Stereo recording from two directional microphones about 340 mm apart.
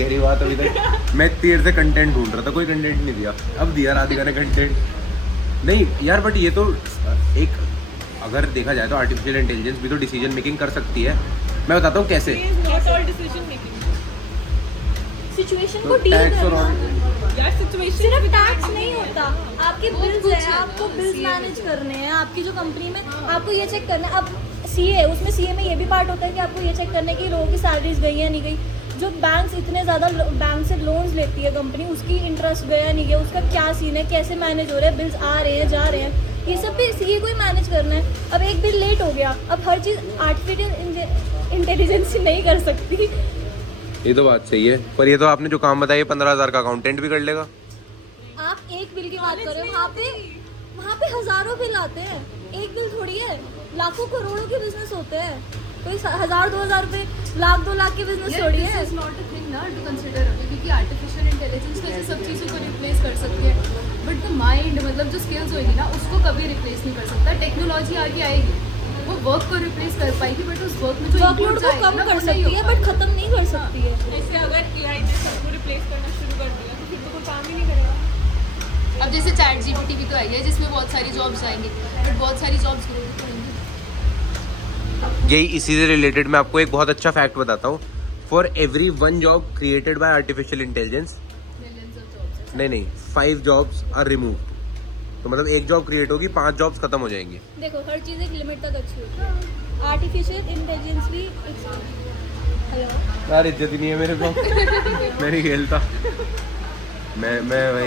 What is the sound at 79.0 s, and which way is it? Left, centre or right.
A woman's voice, centre.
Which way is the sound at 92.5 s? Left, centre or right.
Centre.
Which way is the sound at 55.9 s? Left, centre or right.
Centre.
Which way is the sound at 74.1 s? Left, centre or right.
Centre.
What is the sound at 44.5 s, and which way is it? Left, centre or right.
A man's voice, centre.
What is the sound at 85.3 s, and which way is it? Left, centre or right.
A man's voice, centre.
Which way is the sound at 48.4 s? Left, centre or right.
Centre.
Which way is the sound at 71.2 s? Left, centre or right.
Centre.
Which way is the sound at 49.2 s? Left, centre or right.
Centre.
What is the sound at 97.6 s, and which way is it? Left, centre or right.
A woman's voice, centre.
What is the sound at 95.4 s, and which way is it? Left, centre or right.
A man's voice, centre.